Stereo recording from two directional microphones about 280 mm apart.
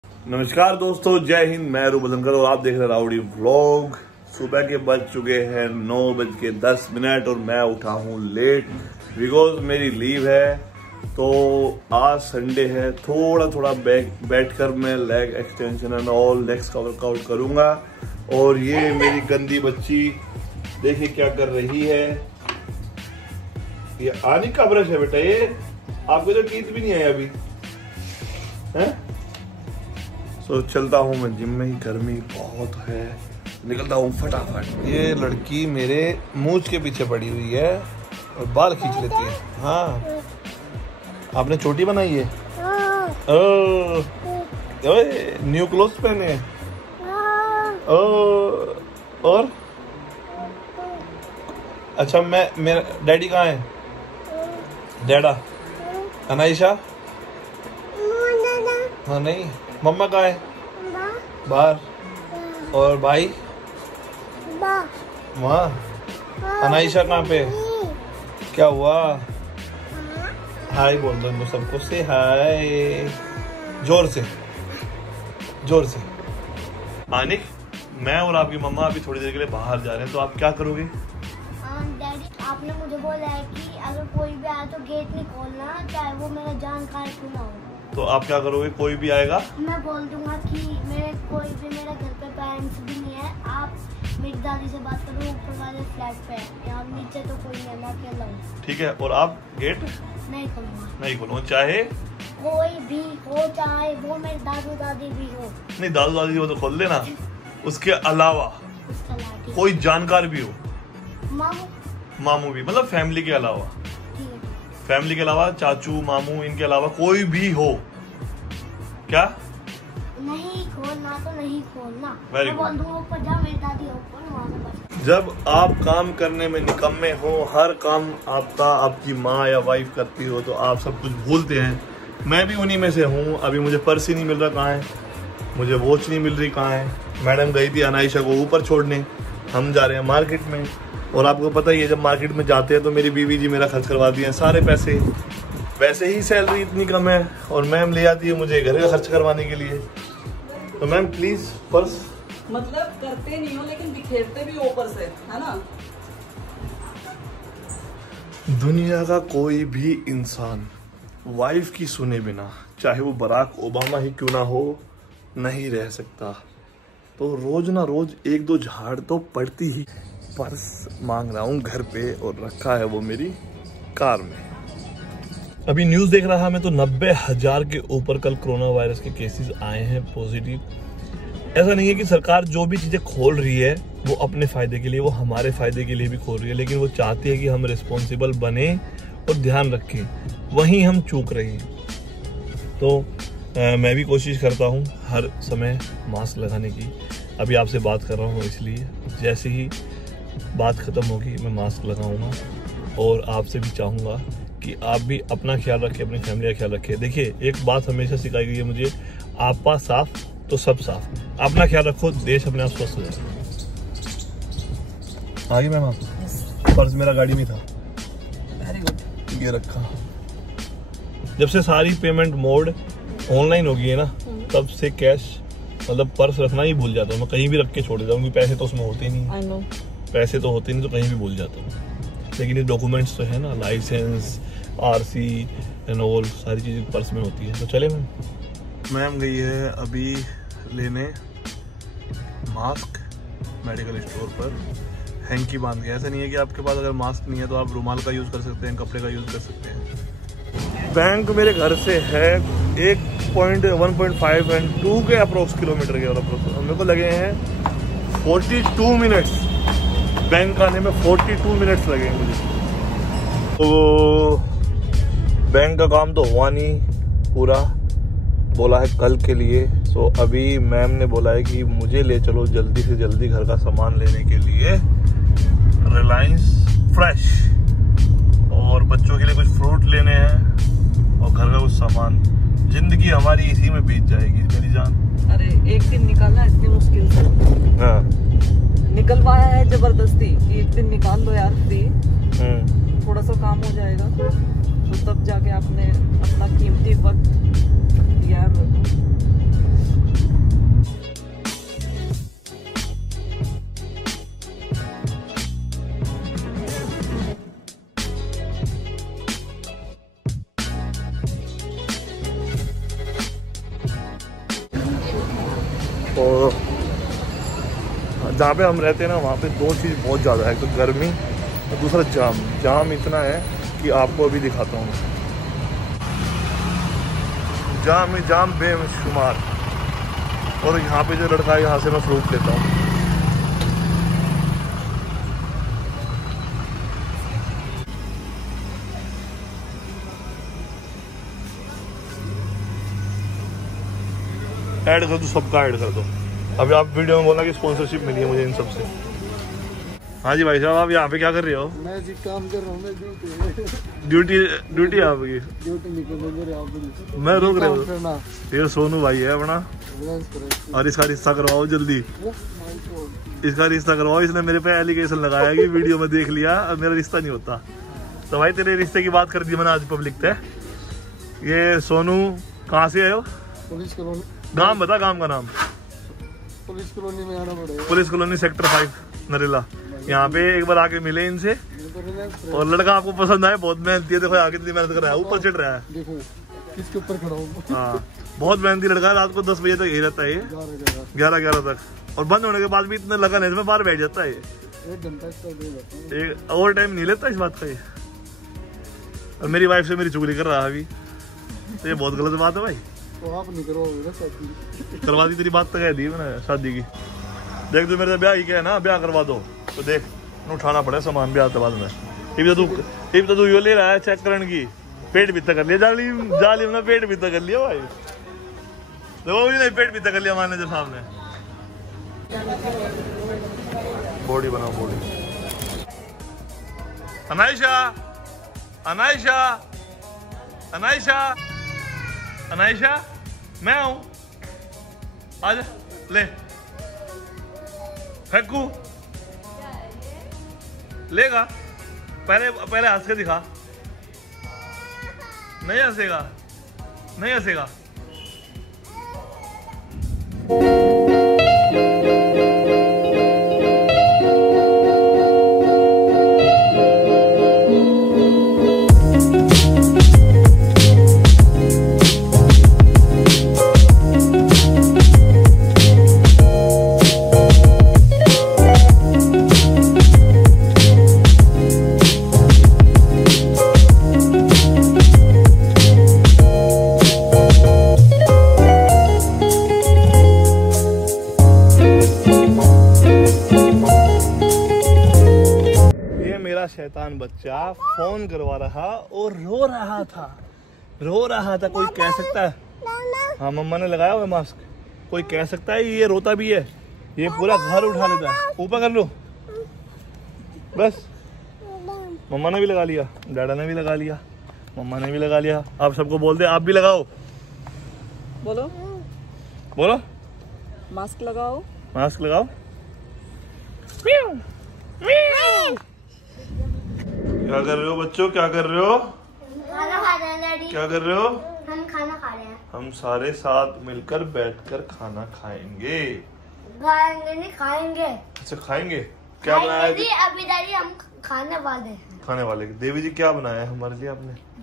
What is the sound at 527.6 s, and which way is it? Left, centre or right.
Speech, centre.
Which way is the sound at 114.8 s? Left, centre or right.
Centre.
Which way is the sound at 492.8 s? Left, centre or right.
Centre.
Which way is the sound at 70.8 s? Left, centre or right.
Centre.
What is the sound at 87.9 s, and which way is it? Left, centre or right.
A man's voice, centre.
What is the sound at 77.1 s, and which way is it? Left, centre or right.
A man's voice, centre.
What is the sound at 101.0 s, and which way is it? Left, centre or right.
Speech, centre.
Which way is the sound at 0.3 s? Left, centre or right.
Centre.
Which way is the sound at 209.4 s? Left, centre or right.
Centre.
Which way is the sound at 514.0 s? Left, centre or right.
Centre.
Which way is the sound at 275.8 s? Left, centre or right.
Centre.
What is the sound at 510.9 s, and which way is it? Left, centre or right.
Speech, centre.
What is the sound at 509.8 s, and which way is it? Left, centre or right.
Speech, centre.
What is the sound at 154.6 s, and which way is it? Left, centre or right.
A man's voice, centre.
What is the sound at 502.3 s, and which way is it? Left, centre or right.
Speech, centre.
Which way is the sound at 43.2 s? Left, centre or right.
Centre.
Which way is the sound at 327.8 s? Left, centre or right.
Centre.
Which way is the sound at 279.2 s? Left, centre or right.
Centre.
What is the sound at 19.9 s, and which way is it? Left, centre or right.
Speech, centre.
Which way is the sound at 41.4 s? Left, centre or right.
Centre.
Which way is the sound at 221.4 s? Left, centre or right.
Centre.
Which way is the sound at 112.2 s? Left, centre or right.
Centre.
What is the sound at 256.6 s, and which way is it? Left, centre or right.
Speech, centre.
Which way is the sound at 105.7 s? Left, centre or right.
Centre.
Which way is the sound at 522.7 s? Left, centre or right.
Centre.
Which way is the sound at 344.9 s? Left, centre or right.
Centre.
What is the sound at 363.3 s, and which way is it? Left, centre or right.
A man's voice, centre.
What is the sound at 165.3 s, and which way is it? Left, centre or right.
A man's voice, centre.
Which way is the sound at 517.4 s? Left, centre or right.
Centre.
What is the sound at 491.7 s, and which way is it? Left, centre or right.
Speech, centre.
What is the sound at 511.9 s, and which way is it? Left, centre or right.
Speech, centre.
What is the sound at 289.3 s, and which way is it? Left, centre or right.
Music, centre.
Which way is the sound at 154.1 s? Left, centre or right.
Centre.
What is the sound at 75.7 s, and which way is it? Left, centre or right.
A man's voice, centre.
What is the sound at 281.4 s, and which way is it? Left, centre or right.
Music, centre.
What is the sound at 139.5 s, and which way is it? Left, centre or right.
A man's voice, centre.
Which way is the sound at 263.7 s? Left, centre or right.
Centre.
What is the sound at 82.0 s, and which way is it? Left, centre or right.
Music, centre.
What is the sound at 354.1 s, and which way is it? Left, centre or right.
A man's voice, centre.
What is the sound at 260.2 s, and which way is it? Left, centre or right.
Speech, centre.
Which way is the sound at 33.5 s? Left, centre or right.
Centre.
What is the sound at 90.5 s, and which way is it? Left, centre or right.
A man's voice, centre.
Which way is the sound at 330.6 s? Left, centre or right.
Centre.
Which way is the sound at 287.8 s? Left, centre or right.
Centre.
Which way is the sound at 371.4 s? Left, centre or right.
Centre.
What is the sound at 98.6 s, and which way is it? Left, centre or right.
Speech, centre.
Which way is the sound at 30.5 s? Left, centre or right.
Centre.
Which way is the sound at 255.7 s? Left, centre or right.
Centre.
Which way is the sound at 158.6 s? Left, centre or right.
Centre.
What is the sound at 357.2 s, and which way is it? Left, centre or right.
A man's voice, centre.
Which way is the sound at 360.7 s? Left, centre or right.
Centre.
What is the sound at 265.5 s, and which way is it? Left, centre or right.
Speech, centre.